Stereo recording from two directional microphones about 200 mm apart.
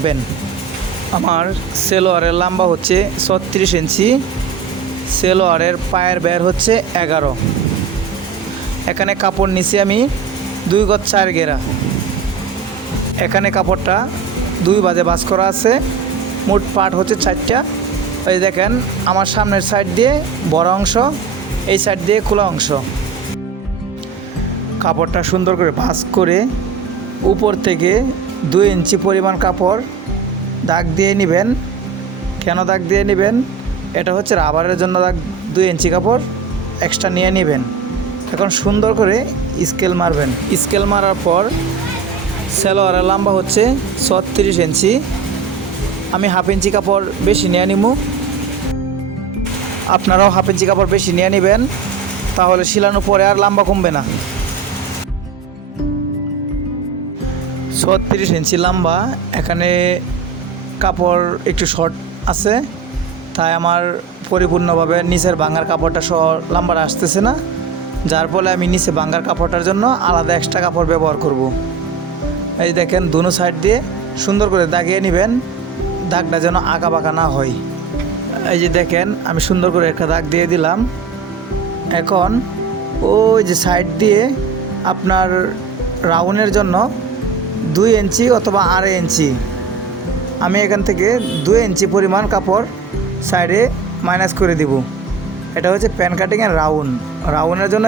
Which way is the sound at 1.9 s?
30° right (ahead or behind).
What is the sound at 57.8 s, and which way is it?
Speech, 40° right (ahead or behind).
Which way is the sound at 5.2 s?
30° right (ahead or behind).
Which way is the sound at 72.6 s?
25° right (ahead or behind).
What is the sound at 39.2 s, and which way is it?
Speech, 20° right (ahead or behind).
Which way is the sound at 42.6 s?
35° right (ahead or behind).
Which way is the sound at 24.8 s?
35° right (ahead or behind).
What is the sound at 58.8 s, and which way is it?
Speech, 30° right (ahead or behind).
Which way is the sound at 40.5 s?
30° right (ahead or behind).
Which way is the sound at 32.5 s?
30° right (ahead or behind).